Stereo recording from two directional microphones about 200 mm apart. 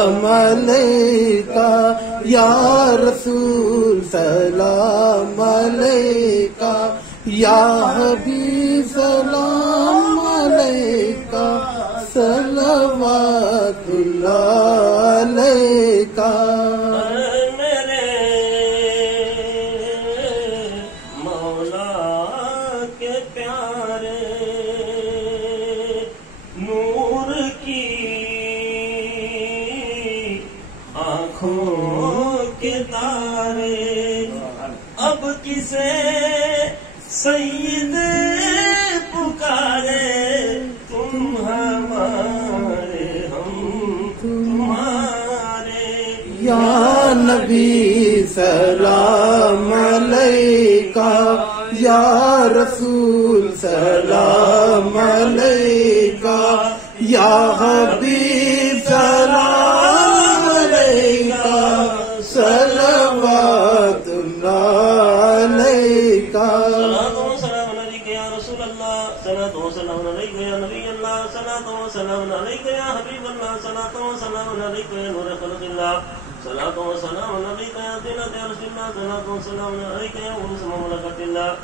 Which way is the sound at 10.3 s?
20° left (ahead or behind).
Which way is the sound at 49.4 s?
20° left (ahead or behind).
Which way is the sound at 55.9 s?
15° left (ahead or behind).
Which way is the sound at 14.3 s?
20° left (ahead or behind).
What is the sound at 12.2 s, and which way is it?
Music, 20° left (ahead or behind).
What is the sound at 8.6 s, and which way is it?
Mantra, 20° left (ahead or behind).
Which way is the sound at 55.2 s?
20° left (ahead or behind).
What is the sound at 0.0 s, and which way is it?
Music, 15° left (ahead or behind).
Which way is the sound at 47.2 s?
20° left (ahead or behind).